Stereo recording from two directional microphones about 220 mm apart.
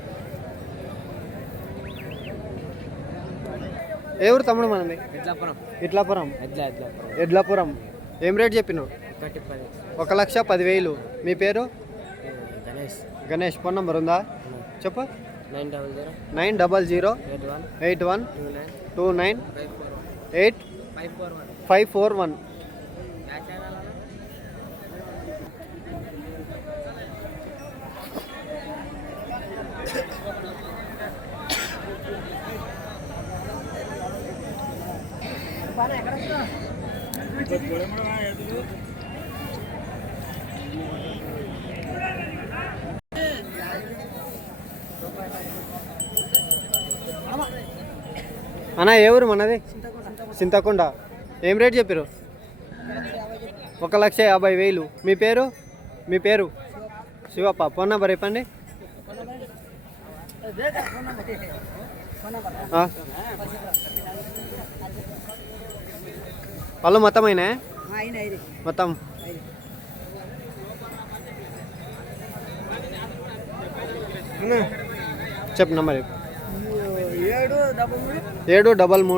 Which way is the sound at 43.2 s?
45° right (ahead or behind).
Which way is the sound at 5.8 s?
10° right (ahead or behind).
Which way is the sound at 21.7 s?
5° right (ahead or behind).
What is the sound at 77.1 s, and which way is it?
Speech, 45° right (ahead or behind).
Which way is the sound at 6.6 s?
30° right (ahead or behind).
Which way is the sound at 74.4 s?
45° right (ahead or behind).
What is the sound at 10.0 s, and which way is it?
A man's voice, centre (ahead or behind).